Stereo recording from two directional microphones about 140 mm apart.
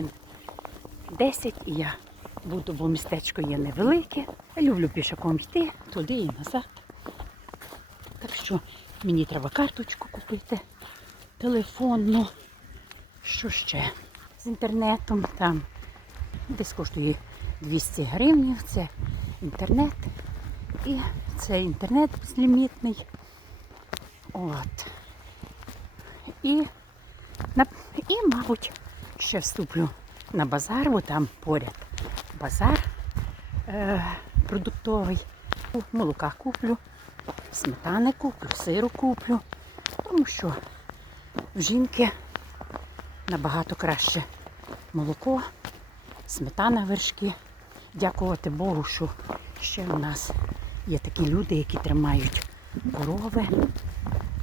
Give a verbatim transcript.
десять, і я буду, бо містечко є невелике. Я люблю пішаком йти, туди і назад. Так що мені треба карточку купити, телефонну. Що ще? З інтернетом там десь коштує двісті гривень, це інтернет. І це інтернет безлімітний. От. І, і, мабуть, ще вступлю на базар, бо там поряд базар е, продуктовий. Молока куплю, сметани куплю, сиру куплю, тому що в жінки набагато краще молоко, сметана, вершки. Дякувати Богу, що ще у нас є такі люди, які тримають корови.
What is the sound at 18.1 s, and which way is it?
Speech, 25° right (ahead or behind).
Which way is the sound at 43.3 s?
20° right (ahead or behind).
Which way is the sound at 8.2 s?
25° right (ahead or behind).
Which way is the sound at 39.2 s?
25° right (ahead or behind).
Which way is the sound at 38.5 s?
30° right (ahead or behind).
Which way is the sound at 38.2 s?
15° right (ahead or behind).